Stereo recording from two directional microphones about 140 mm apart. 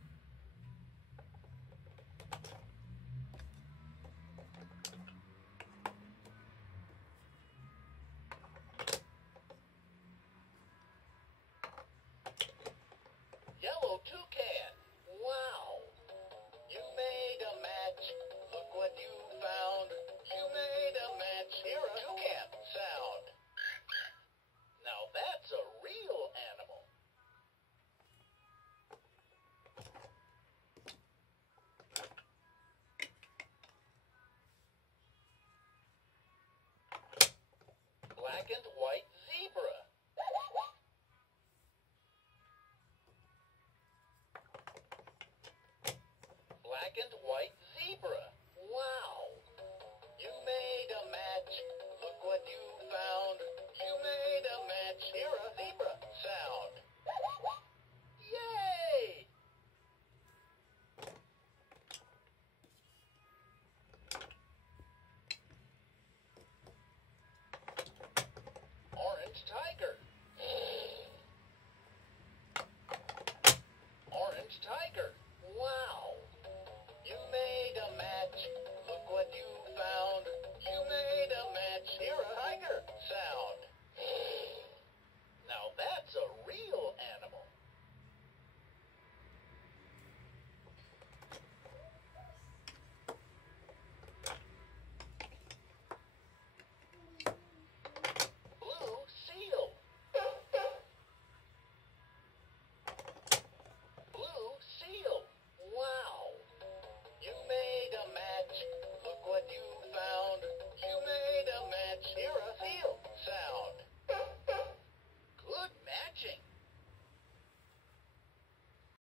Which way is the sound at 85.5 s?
20° right (ahead or behind).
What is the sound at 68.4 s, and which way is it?
Typing, 20° right (ahead or behind).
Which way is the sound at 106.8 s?
15° right (ahead or behind).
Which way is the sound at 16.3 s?
15° right (ahead or behind).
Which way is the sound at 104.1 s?
15° right (ahead or behind).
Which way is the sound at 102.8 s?
20° right (ahead or behind).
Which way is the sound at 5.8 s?
10° right (ahead or behind).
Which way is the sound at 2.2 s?
10° right (ahead or behind).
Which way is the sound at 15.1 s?
15° right (ahead or behind).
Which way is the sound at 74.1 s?
15° right (ahead or behind).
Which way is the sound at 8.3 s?
25° right (ahead or behind).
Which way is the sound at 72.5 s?
10° right (ahead or behind).